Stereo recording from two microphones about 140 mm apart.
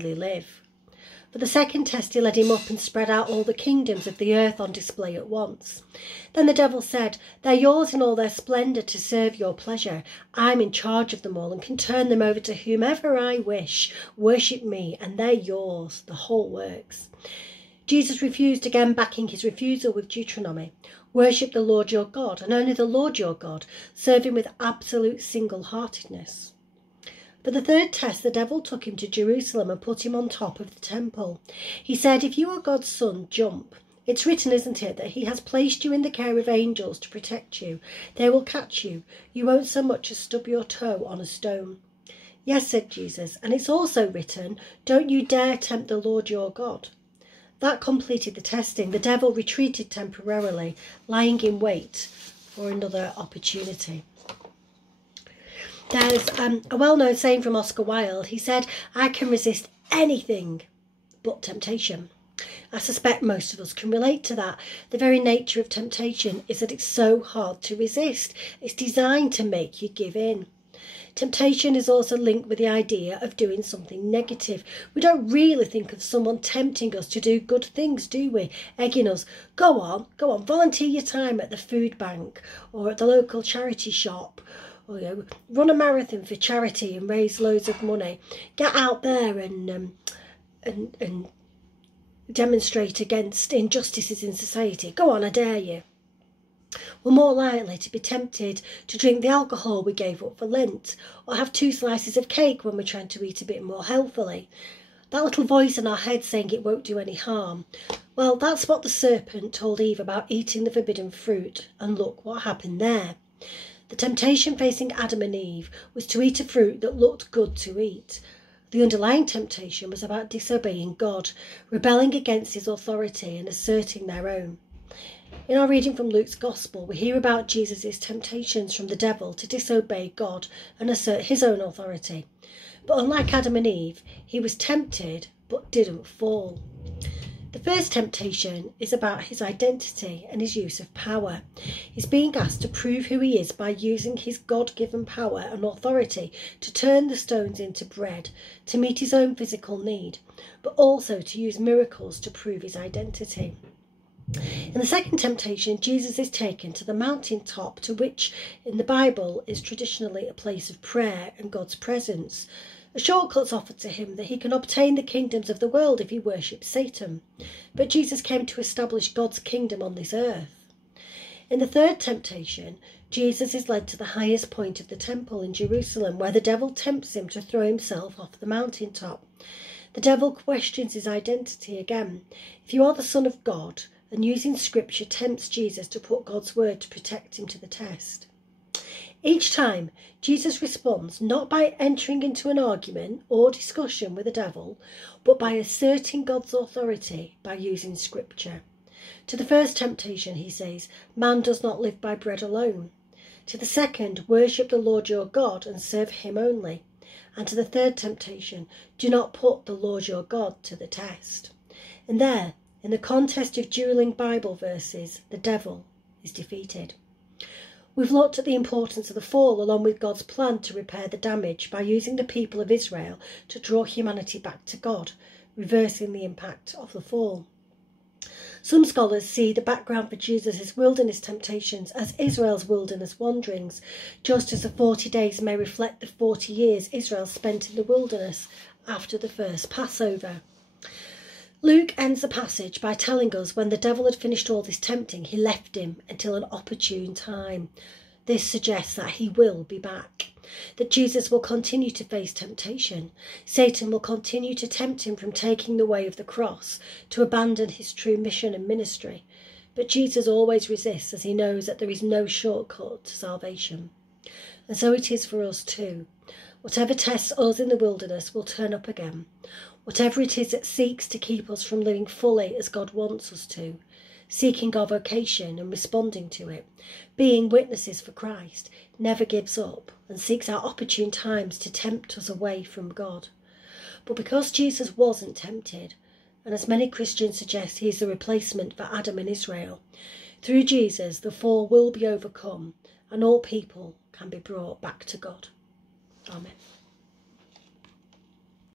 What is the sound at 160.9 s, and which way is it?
Speech, 10° right (ahead or behind).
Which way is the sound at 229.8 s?
10° right (ahead or behind).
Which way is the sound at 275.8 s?
10° right (ahead or behind).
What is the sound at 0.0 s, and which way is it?
Speech, 10° right (ahead or behind).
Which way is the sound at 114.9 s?
10° right (ahead or behind).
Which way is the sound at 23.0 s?
10° right (ahead or behind).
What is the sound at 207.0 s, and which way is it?
Speech, 10° right (ahead or behind).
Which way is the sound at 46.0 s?
10° right (ahead or behind).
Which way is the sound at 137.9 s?
10° right (ahead or behind).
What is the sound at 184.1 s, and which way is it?
Speech, 10° right (ahead or behind).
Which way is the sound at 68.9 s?
10° right (ahead or behind).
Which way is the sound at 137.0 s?
10° right (ahead or behind).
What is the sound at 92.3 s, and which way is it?
Speech, 10° right (ahead or behind).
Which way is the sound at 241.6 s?
10° right (ahead or behind).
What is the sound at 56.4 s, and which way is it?
Speech, 10° right (ahead or behind).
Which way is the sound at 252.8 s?
10° right (ahead or behind).